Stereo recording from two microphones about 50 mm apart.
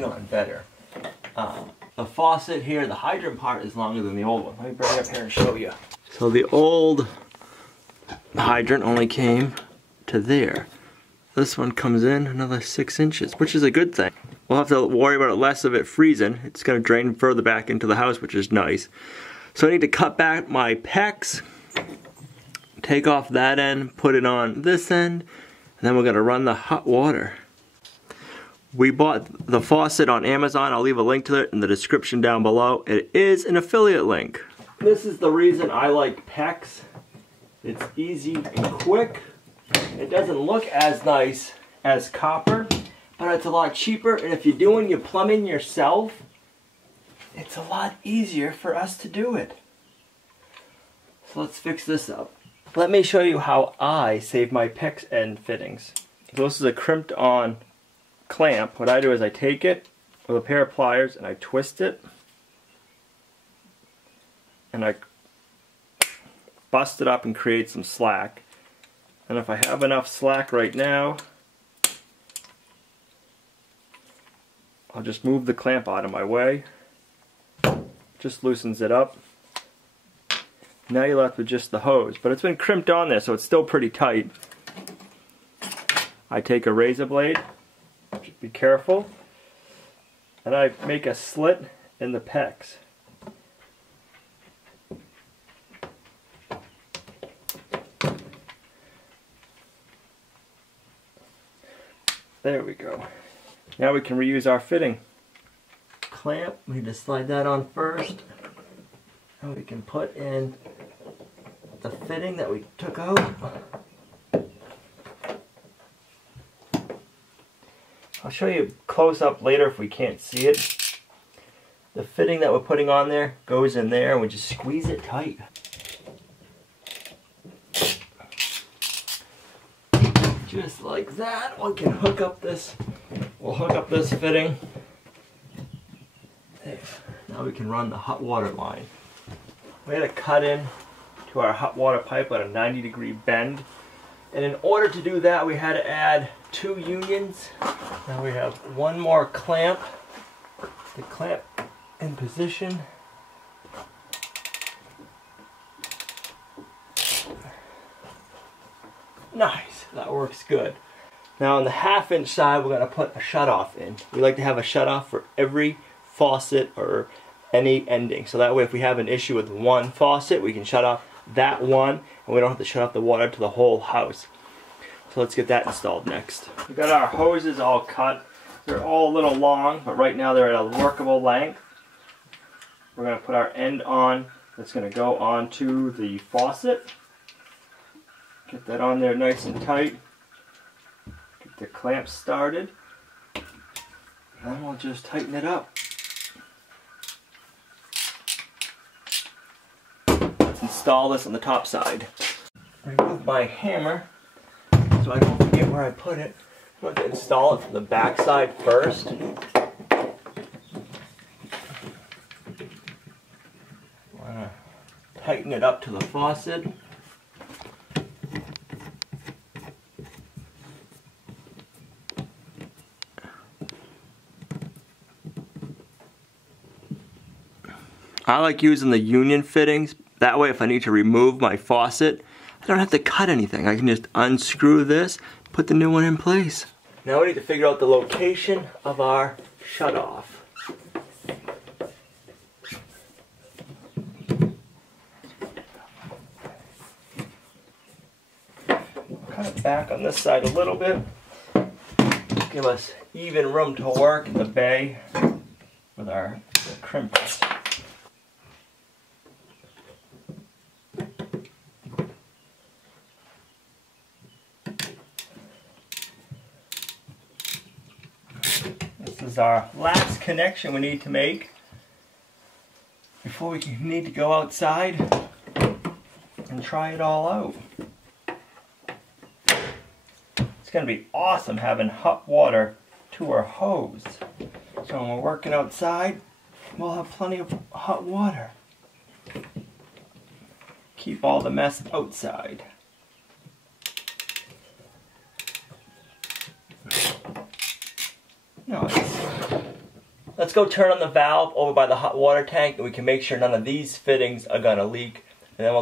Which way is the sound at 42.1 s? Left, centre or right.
Centre.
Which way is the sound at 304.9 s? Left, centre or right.
Centre.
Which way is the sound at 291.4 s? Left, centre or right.
Centre.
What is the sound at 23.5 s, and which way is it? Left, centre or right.
Speech, centre.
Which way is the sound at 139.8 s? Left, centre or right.
Centre.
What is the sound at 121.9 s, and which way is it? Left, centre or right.
Speech, right.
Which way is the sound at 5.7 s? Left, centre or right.
Centre.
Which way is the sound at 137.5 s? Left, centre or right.
Centre.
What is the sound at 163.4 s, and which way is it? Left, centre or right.
Speech, centre.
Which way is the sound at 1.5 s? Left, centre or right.
Centre.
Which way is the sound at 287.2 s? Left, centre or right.
Centre.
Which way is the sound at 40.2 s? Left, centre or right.
Centre.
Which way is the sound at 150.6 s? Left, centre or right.
Centre.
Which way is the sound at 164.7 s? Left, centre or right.
Centre.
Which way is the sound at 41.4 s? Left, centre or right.
Centre.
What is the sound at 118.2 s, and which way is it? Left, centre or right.
Speech, right.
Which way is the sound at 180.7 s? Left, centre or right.
Centre.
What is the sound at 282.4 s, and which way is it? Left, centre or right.
Speech, centre.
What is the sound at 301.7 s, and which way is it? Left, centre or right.
Speech, centre.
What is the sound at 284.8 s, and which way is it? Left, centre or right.
Speech, centre.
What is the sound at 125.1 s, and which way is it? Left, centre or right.
Speech, centre.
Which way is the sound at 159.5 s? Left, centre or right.
Centre.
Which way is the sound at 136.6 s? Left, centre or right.
Centre.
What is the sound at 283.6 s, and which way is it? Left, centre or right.
Speech, left.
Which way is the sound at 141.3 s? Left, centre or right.
Centre.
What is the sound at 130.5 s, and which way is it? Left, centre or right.
Speech, centre.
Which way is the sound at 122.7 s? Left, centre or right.
Centre.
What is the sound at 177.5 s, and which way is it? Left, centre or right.
Speech, centre.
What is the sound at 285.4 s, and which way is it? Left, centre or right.
Speech, centre.